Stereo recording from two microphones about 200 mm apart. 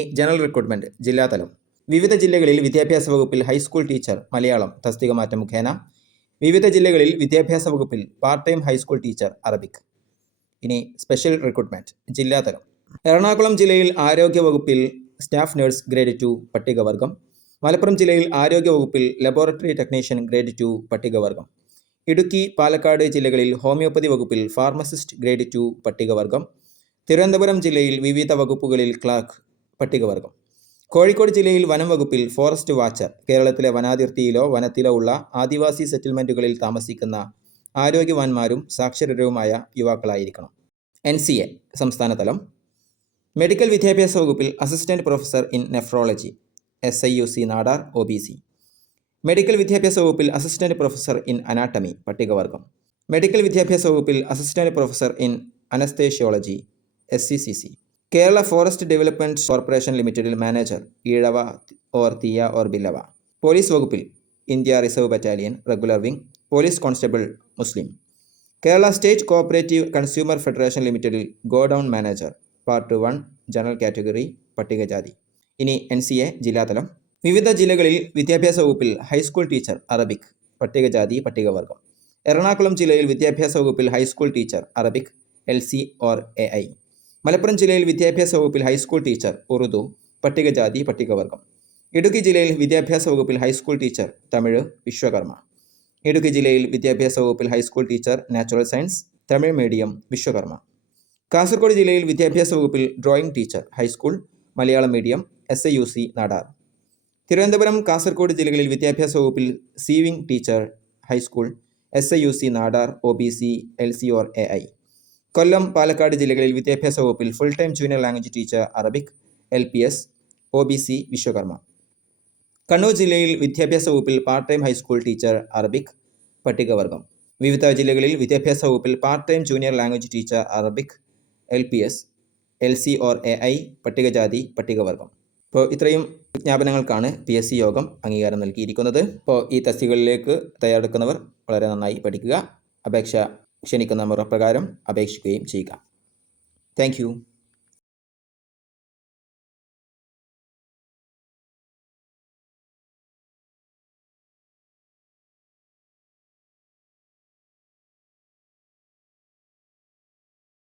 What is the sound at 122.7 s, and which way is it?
A man's voice, 40° right (ahead or behind).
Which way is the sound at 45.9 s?
40° right (ahead or behind).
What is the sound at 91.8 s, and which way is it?
Speech, 40° right (ahead or behind).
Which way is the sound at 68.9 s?
40° right (ahead or behind).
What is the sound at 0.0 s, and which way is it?
A man's voice, 35° right (ahead or behind).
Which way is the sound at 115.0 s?
40° right (ahead or behind).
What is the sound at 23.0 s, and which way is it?
A man's voice, 40° right (ahead or behind).